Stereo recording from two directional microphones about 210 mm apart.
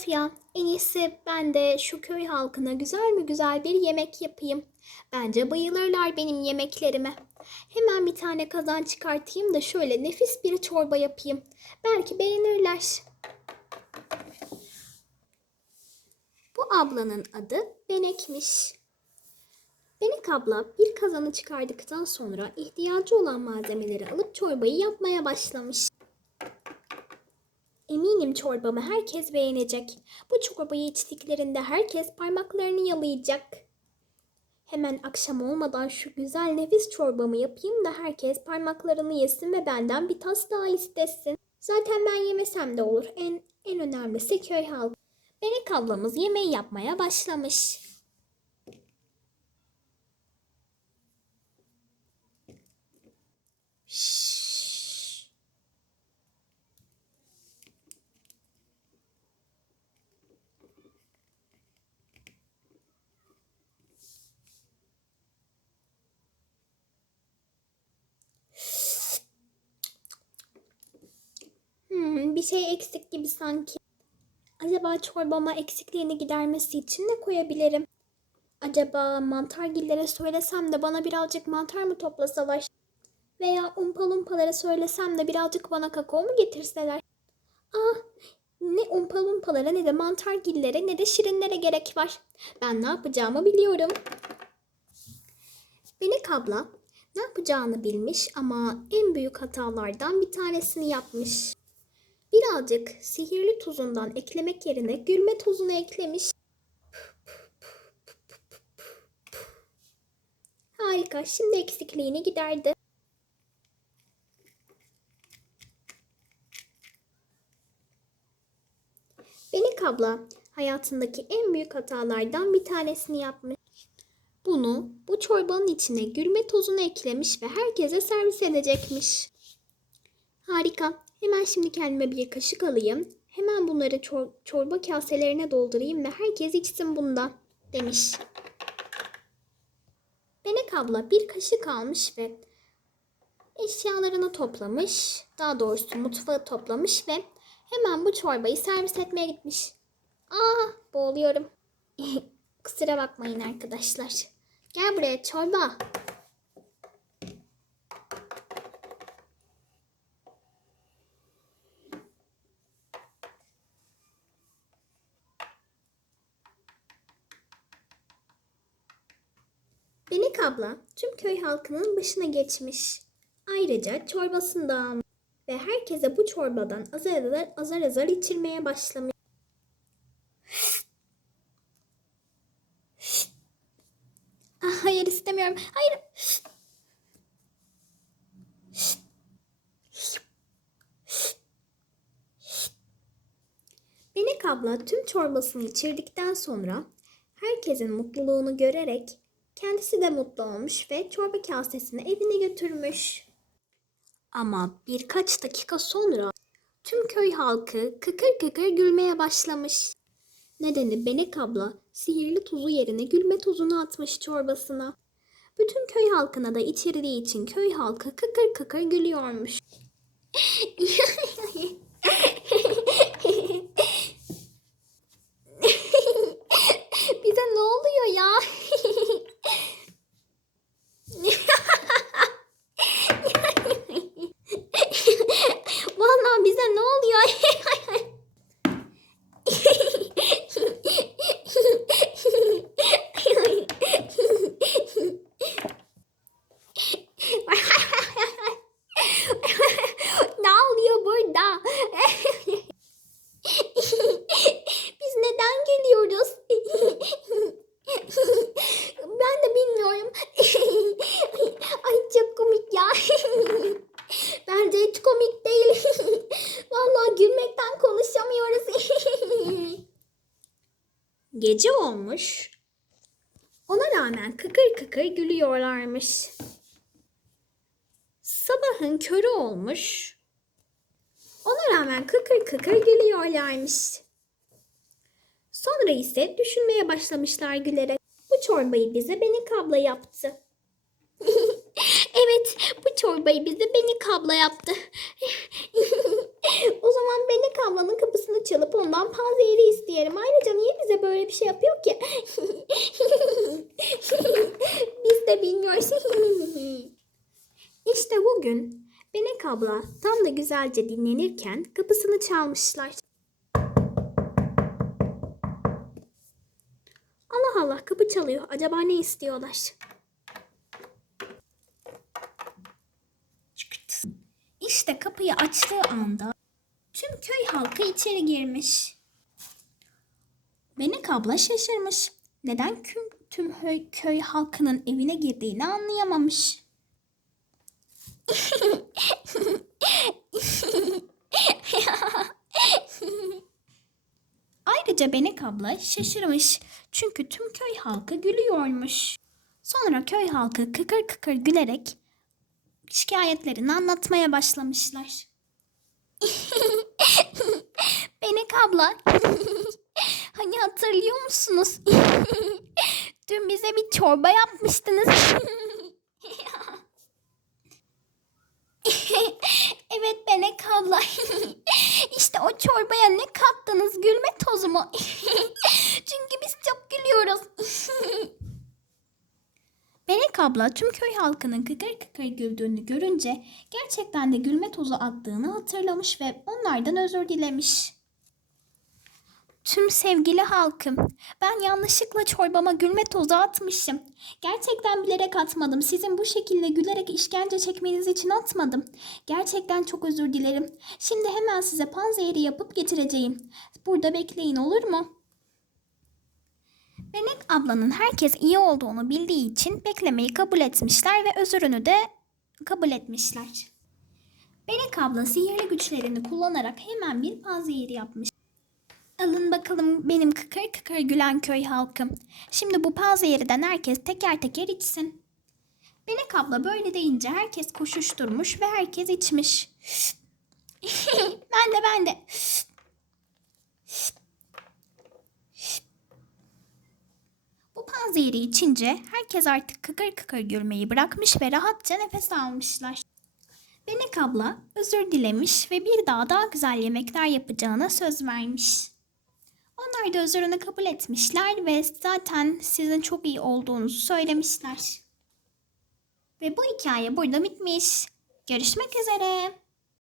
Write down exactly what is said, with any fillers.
Ya en iyisi ben de şu köy halkına güzel mi güzel bir yemek yapayım. Bence bayılırlar benim yemeklerime. Hemen bir tane kazan çıkartayım da şöyle nefis bir çorba yapayım. Belki beğenirler. Bu ablanın adı Benek'miş. Benek abla bir kazanı çıkardıktan sonra ihtiyacı olan malzemeleri alıp çorbayı yapmaya başlamış. Eminim çorbamı herkes beğenecek. Bu çorbayı içtiklerinde herkes parmaklarını yalayacak. Hemen akşam olmadan şu güzel nefis çorbamı yapayım da herkes parmaklarını yesin ve benden bir tas daha istesin. Zaten ben yemesem de olur. En, en önemlisi köy halkı. Benek ablamız yemeği yapmaya başlamış. Şşş. Hmm, bir şey eksik gibi sanki. Acaba çorbama eksikliğini gidermesi için ne koyabilirim? Acaba mantargillere söylesem de bana birazcık mantar mı toplasalar? Veya umpalumpalara söylesem de birazcık bana kakao mu getirseler? Ah, ne umpalumpalara ne de mantargillere ne de şirinlere gerek var. Ben ne yapacağımı biliyorum. Benek abla ne yapacağını bilmiş ama en büyük hatalardan bir tanesini yapmış. Birazcık sihirli tuzundan eklemek yerine gülme tuzunu eklemiş. Harika, şimdi eksikliğini giderdi. Benek abla hayatındaki en büyük hatalardan bir tanesini yapmış. Bunu bu çorbanın içine gülme tozunu eklemiş ve herkese servis edecekmiş. Harika. Hemen şimdi kendime bir kaşık alayım. Hemen bunları çor- çorba kaselerine doldurayım ve herkes içsin bundan demiş. Benek abla bir kaşık almış ve eşyalarını toplamış. Daha doğrusu mutfağı toplamış ve hemen bu çorbayı servis etmeye gitmiş. Aa, boğuluyorum. Kusura bakmayın arkadaşlar. Gel buraya çorba. Benek abla tüm köy halkının başına geçmiş. Ayrıca çorbasını da almış ve herkese bu çorbadan azar azar, azar azar içirmeye başlamış. Ah, hayır istemiyorum. Hayır. Benek abla tüm çorbasını içirdikten sonra herkesin mutluluğunu görerek kendisi de mutlu olmuş ve çorba kasesini evine götürmüş. Ama birkaç dakika sonra tüm köy halkı kıkır kıkır gülmeye başlamış. Nedeni Benek abla sihirli tuzu yerine gülme tuzunu atmış çorbasına. Bütün köy halkına da içirdiği için köy halkı kıkır kıkır gülüyormuş. Bize ne oluyor ya? Vallahi bize ne oluyor? Ne oluyor burada? Biz neden geliyoruz? Ben de bilmiyorum. Ay çok komik ya. Bence hiç komik değil. Vallahi gülmekten konuşamıyoruz. Gece olmuş. Ona rağmen kıkır kıkır gülüyorlarmış. Sabahın körü olmuş. Ona rağmen kıkır kıkır gülüyorlarmış. Sonra ise düşünmeye başlamışlar gülerek. Bu çorbayı bize Benik abla yaptı. Evet, bu çorbayı bize Benik abla yaptı. O zaman Benik ablanın kapısını çalıp ondan panzehiri isteyelim. Ayrıca niye bize böyle bir şey yapıyor ki? Biz de bilmiyoruz. İşte bugün Benik abla tam da güzelce dinlenirken kapısını çalmışlar. Allah Allah, kapı çalıyor. Acaba ne istiyorlar? İşte kapıyı açtığı anda tüm köy halkı içeri girmiş. Benik abla şaşırmış. Neden tüm köy halkının evine girdiğini anlayamamış. Ayrıca Benik abla şaşırmış. Çünkü tüm köy halkı gülüyormuş. Sonra köy halkı kıkır kıkır gülerek şikayetlerini anlatmaya başlamışlar. Benik abla, hani hatırlıyor musunuz? Dün bize bir çorba yapmıştınız. Evet Benik abla. İşte o çorbaya ne kattınız? Gülme tozu mu? Çünkü biz çok gülüyoruz. Benik abla tüm köy halkının kıkır kıkır güldüğünü görünce gerçekten de gülme tozu attığını hatırlamış ve onlardan özür dilemiş. Tüm sevgili halkım, ben yanlışlıkla çorbama gülme tozu atmışım. Gerçekten bilerek atmadım. Sizin bu şekilde gülerek işkence çekmeniz için atmadım. Gerçekten çok özür dilerim. Şimdi hemen size panzehiri yapıp getireceğim. Burada bekleyin, olur mu? Benik ablanın herkes iyi olduğunu bildiği için beklemeyi kabul etmişler ve özürünü de kabul etmişler. Benik abla sihirli güçlerini kullanarak hemen bir panzehir yapmış. Alın bakalım benim kıkır kıkır gülen köy halkım. Şimdi bu panzehirden herkes teker teker içsin. Benik abla böyle deyince herkes koşuşturmuş ve herkes içmiş. ben de ben de. Bu panzehiri içince herkes artık kıkır kıkır gülmeyi bırakmış ve rahatça nefes almışlar. Benik abla özür dilemiş ve bir daha daha güzel yemekler yapacağına söz vermiş. Onlar da özrünü kabul etmişler ve zaten sizin çok iyi olduğunuzu söylemişler. Ve bu hikaye burada bitmiş. Görüşmek üzere.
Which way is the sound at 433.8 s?
30° right (ahead or behind).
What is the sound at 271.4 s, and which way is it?
A woman's voice, 5° right (ahead or behind).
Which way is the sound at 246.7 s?
20° right (ahead or behind).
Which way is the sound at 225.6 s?
10° right (ahead or behind).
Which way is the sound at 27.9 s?
20° right (ahead or behind).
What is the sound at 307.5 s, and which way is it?
Speech, 10° right (ahead or behind).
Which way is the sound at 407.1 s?
40° right (ahead or behind).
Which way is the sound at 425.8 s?
35° right (ahead or behind).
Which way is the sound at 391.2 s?
35° right (ahead or behind).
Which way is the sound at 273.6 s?
15° right (ahead or behind).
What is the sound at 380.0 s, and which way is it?
Speech, 40° right (ahead or behind).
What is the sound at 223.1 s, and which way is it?
Baby laughter, 15° right (ahead or behind).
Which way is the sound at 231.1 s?
15° right (ahead or behind).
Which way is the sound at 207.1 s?
15° right (ahead or behind).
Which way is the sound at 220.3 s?
20° right (ahead or behind).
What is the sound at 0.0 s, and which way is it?
Speech, 10° right (ahead or behind).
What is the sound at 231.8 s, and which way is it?
Laughter, centre (ahead or behind).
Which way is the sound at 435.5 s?
35° right (ahead or behind).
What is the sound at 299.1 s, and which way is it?
A child's voice, 10° right (ahead or behind).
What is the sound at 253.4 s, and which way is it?
Baby laughter, 15° right (ahead or behind).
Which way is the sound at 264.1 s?
15° right (ahead or behind).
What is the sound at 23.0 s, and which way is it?
A woman's voice, 25° right (ahead or behind).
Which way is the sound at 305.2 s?
15° right (ahead or behind).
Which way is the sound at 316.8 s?
10° right (ahead or behind).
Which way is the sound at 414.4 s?
35° right (ahead or behind).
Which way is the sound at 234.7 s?
Centre (ahead or behind).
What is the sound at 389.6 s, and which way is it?
A woman's voice, 40° right (ahead or behind).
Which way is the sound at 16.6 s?
15° right (ahead or behind).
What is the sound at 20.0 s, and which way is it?
Speech, 15° right (ahead or behind).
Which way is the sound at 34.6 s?
20° right (ahead or behind).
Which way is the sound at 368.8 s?
35° right (ahead or behind).